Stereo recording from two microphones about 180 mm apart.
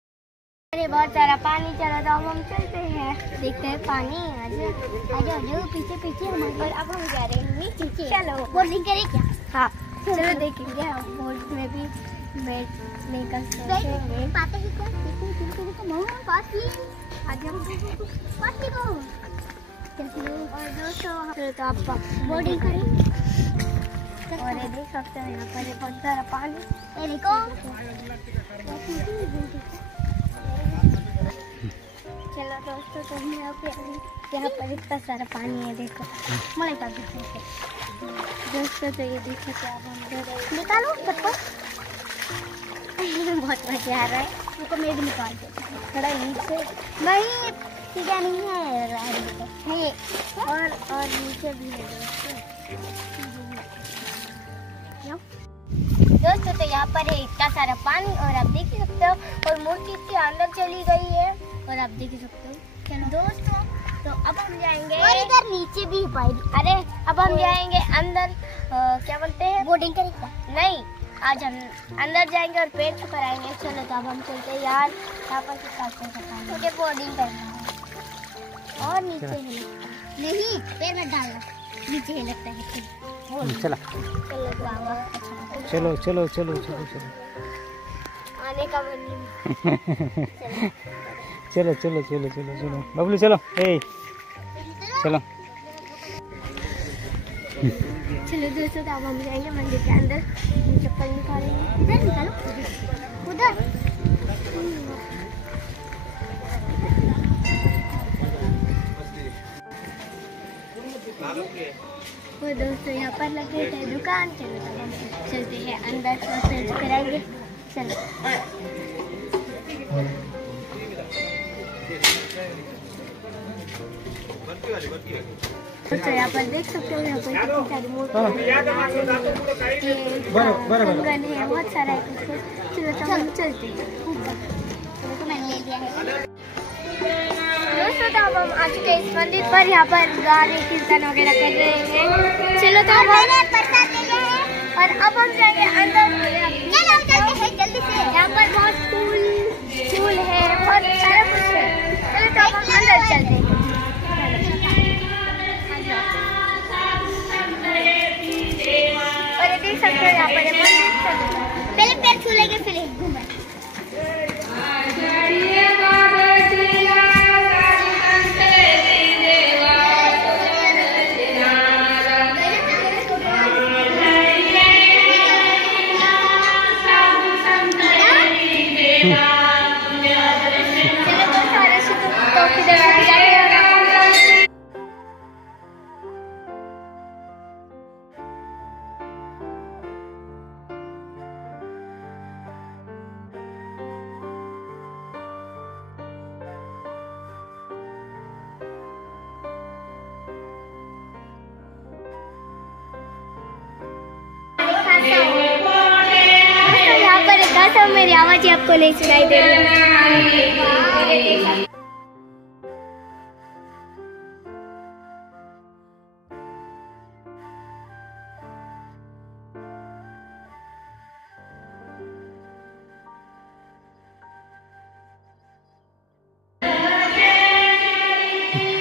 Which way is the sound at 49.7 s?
15° right (ahead or behind).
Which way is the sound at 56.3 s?
5° right (ahead or behind).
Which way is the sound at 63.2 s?
65° right (ahead or behind).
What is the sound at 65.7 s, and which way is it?
A woman's voice, centre (ahead or behind).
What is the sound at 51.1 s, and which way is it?
Speech, 30° right (ahead or behind).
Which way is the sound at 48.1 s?
5° right (ahead or behind).